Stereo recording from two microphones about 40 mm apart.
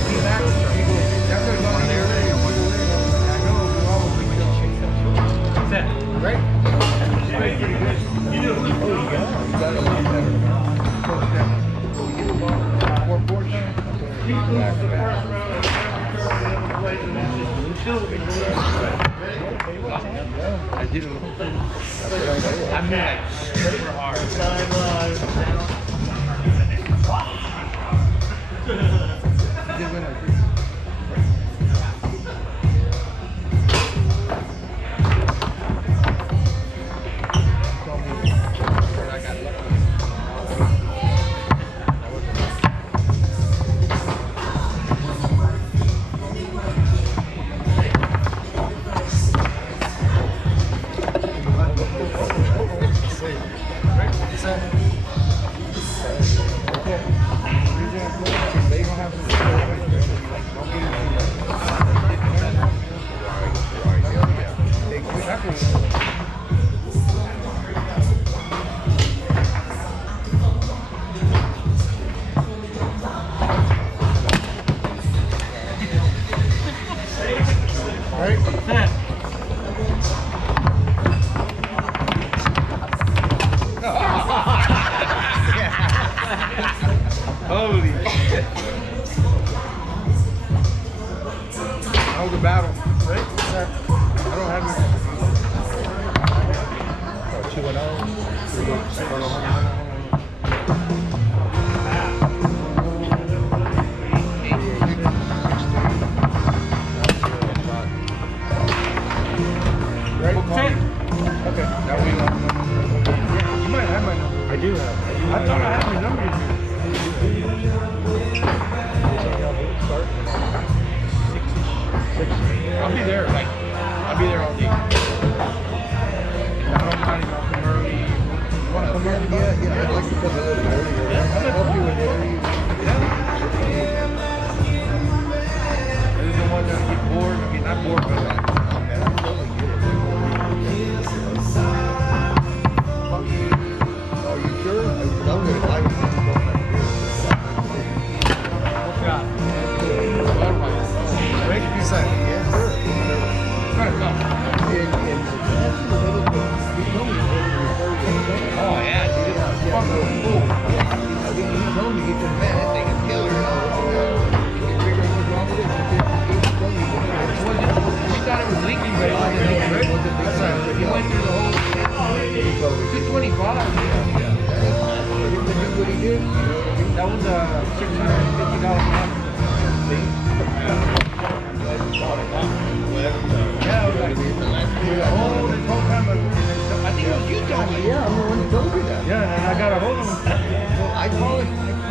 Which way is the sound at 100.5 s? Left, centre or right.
Left.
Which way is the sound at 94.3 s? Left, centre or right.
Left.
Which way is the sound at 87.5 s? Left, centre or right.
Centre.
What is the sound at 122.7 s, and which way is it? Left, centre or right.
Music, centre.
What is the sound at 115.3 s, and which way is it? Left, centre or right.
Music, left.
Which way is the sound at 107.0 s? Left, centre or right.
Centre.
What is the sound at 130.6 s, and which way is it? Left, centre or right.
Music, left.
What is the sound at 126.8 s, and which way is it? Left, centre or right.
Music, centre.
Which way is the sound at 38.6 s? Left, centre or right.
Left.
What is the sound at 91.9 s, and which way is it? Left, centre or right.
Music, left.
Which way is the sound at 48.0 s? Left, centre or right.
Left.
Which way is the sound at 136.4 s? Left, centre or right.
Left.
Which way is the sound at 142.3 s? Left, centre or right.
Centre.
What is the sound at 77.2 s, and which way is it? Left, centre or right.
Music, left.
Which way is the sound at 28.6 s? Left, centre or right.
Left.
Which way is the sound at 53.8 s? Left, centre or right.
Left.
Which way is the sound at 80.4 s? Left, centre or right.
Left.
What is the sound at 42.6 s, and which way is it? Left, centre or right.
Music, left.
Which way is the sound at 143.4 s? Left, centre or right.
Left.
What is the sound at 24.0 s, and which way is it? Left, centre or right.
Music, left.